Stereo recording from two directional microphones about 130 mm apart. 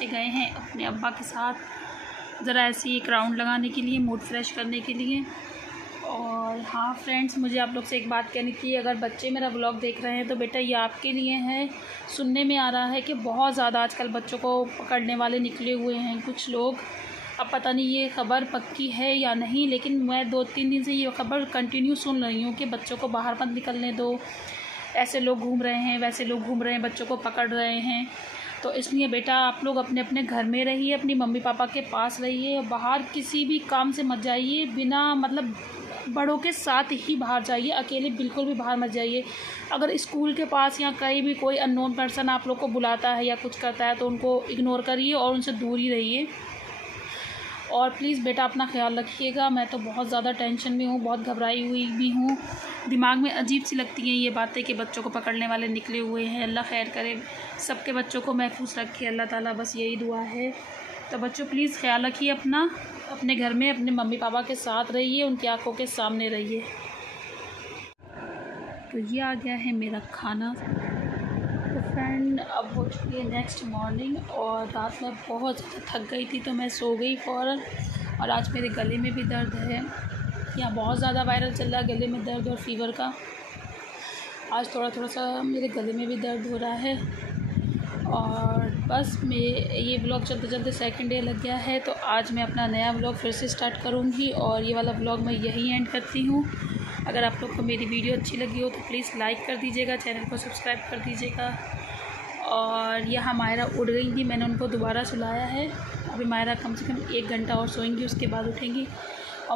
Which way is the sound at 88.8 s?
30° left (ahead or behind).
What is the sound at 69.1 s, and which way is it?
A woman's voice, 20° left (ahead or behind).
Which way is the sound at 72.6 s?
25° left (ahead or behind).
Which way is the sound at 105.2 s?
30° left (ahead or behind).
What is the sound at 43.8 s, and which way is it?
A woman's voice, 30° left (ahead or behind).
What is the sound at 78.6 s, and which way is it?
Speech, 15° left (ahead or behind).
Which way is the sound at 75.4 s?
30° left (ahead or behind).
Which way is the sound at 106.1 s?
20° left (ahead or behind).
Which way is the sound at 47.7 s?
35° left (ahead or behind).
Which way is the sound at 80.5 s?
40° left (ahead or behind).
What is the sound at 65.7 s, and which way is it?
Speech, 35° left (ahead or behind).